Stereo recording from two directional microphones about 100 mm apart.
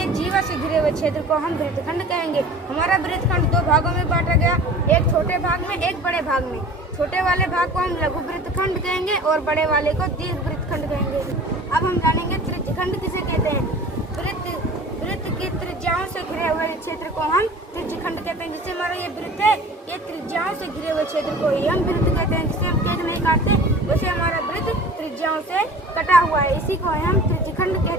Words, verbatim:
जीवा से घिरे हुए क्षेत्र को हम वृत्तखंड कहेंगे। हमारा वृत्तखंड दो भागों में बांटा गया, एक छोटे भाग में, एक बड़े भाग में। छोटे वाले भाग को हम लघु वृत्तखंड कहेंगे और बड़े वाले को दीर्घ वृत्तखंड कहेंगे। अब हम जानेंगे त्रिज्यखंड किसे कहते हैं। वृत्त वृत्त की त्रिज्याओं से घिरे हुए क्षेत्र को हम त्रिज्यखंड कहते हैं। जैसे हमारा ये वृत्त है, ये त्रिज्याओं से घिरे हुए क्षेत्र को ही हम वृत्त कहते हैं। जिसे हम केक नहीं काटते, वैसे हमारा वृत्त त्रिज्याओं से कटा हुआ है, इसी को हम त्रिज्यखंड कहते हैं।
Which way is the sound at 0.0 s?
5° left (ahead or behind).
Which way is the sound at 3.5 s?
5° left (ahead or behind).